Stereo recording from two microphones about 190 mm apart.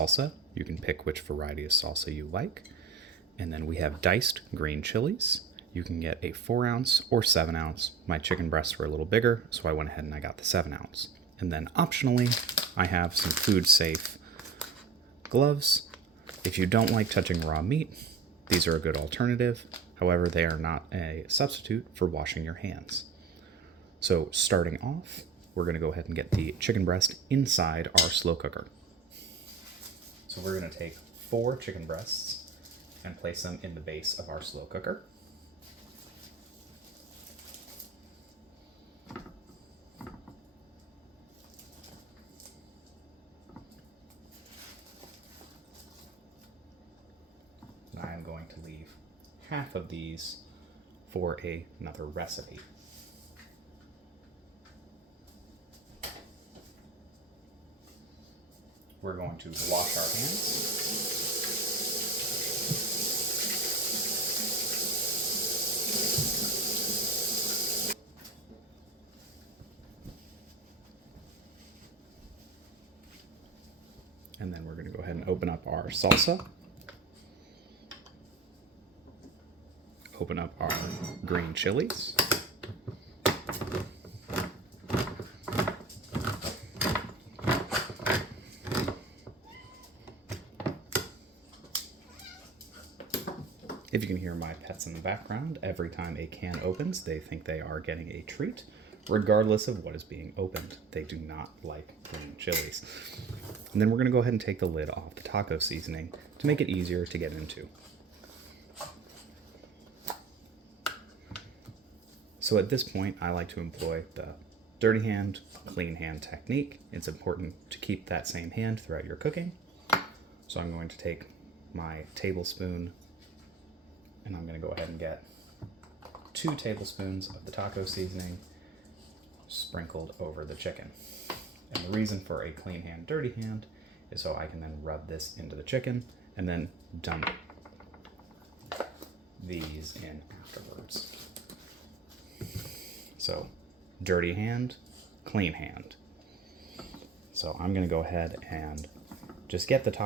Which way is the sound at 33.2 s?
70° right (ahead or behind).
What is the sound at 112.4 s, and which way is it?
Speech, 70° right (ahead or behind).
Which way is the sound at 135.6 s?
70° right (ahead or behind).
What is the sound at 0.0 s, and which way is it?
Speech, 60° right (ahead or behind).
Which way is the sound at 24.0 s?
65° right (ahead or behind).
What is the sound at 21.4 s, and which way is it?
Speech, 70° right (ahead or behind).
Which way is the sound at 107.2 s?
65° right (ahead or behind).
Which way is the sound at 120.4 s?
70° right (ahead or behind).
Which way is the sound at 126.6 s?
65° right (ahead or behind).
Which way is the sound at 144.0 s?
60° right (ahead or behind).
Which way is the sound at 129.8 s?
55° right (ahead or behind).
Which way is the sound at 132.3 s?
60° right (ahead or behind).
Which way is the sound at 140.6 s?
45° right (ahead or behind).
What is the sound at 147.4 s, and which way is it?
Speech, 45° right (ahead or behind).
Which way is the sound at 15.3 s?
55° right (ahead or behind).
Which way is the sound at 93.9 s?
70° right (ahead or behind).